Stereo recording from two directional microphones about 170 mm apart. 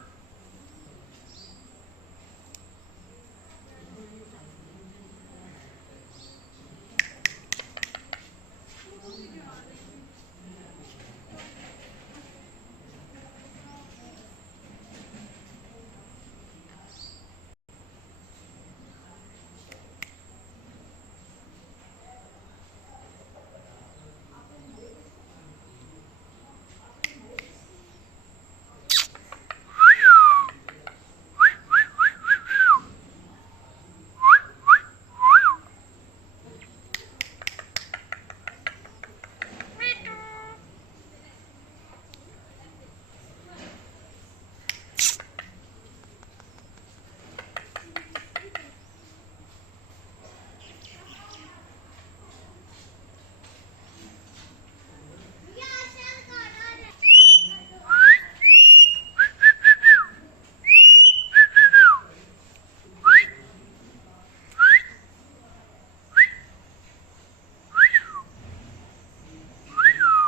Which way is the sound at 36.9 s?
35° left (ahead or behind).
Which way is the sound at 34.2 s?
Centre (ahead or behind).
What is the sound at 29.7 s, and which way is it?
Whistling, centre (ahead or behind).